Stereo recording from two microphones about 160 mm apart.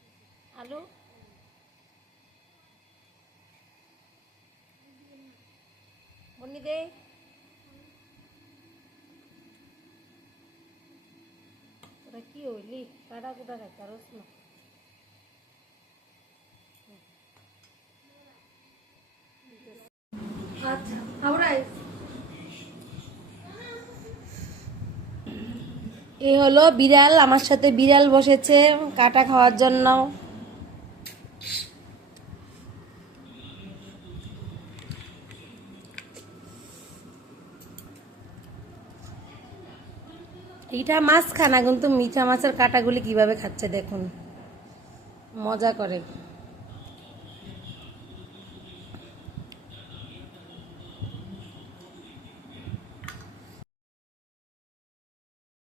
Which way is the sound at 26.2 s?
30° right (ahead or behind).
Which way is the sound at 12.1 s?
Centre (ahead or behind).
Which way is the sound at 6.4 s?
5° right (ahead or behind).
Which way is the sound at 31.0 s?
85° left.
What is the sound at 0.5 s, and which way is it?
Speech, 5° right (ahead or behind).